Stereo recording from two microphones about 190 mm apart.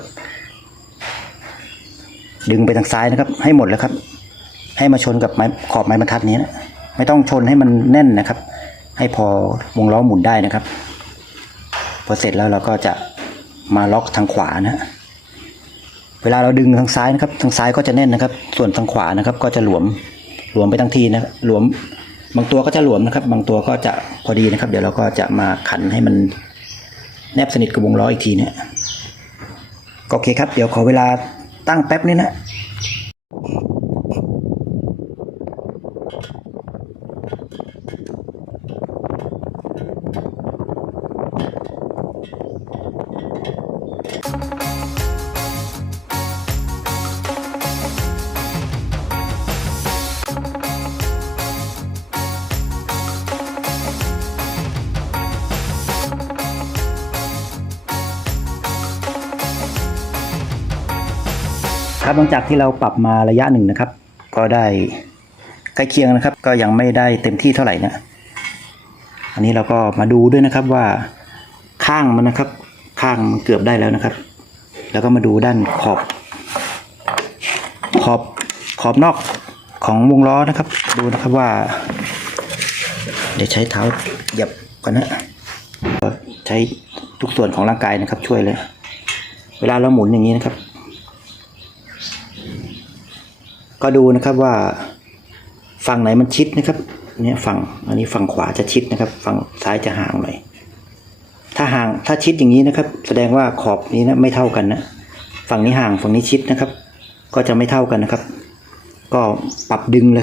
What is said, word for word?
ดึงไปทางซ้ายนะครับให้หมดแล้วครับให้มาชนกับไม้ขอบไม้บรรทัดนี้นะไม่ต้องชนให้มันแน่นนะครับให้พอวงล้อหมุนได้นะครับพอเสร็จแล้วเราก็จะมาล็อกทางขวานะเวลาเราดึงทางซ้ายนะครับทางซ้ายก็จะแน่นนะครับส่วนทางขวานะครับก็จะหลวมหลวมไปทั้งทีนะหลวมบางตัวก็จะหลวมนะครับบางตัวก็จะพอดีนะครับเดี๋ยวเราก็จะมาขันให้มันแนบสนิทกับวงล้ออีกทีเนี่ยโอเคครับเดี๋ยวขอเวลาตั้งแป๊บนี้นะครับหลังจากที่เราปรับมาระยะหนึ่งนะครับก็ได้ใกล้เคียงนะครับก็ยังไม่ได้เต็มที่เท่าไหร่นะอันนี้เราก็มาดูด้วยนะครับว่าข้างมันนะครับข้างมันเกือบได้แล้วนะครับแล้วก็มาดูด้านขอบขอบขอบนอกของวงล้อนะครับดูนะครับว่าเดี๋ยวใช้เท้าเหยียบก่อนนะใช้ทุกส่วนของร่างกายนะครับช่วยเลยเวลาเราหมุนอย่างนี้นะครับก็ดูนะครับว่าฝั่งไหนมันชิดนะครับเนี่ยฝั่งอันนี้ฝั่งขวาจะชิดนะครับฝั่งซ้ายจะห่างหน่อยถ้าห่างถ้าชิดอย่างนี้นะครับแสดงว่าขอบนี้นะไม่เท่ากันนะฝั่งนี้ห่างฝั่งนี้ชิดนะครับก็จะไม่เท่ากันนะครับก็ปรับดึงเลย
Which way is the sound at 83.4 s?
25° left (ahead or behind).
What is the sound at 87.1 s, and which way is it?
Speech, 10° left (ahead or behind).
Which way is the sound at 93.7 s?
10° left (ahead or behind).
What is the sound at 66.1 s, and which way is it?
Speech, 15° left (ahead or behind).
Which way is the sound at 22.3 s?
30° left (ahead or behind).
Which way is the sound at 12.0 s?
20° left (ahead or behind).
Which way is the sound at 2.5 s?
15° left (ahead or behind).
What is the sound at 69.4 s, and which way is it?
Speech, 15° left (ahead or behind).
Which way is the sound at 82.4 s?
Centre (ahead or behind).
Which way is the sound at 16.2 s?
20° left (ahead or behind).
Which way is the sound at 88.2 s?
10° left (ahead or behind).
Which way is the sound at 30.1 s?
15° left (ahead or behind).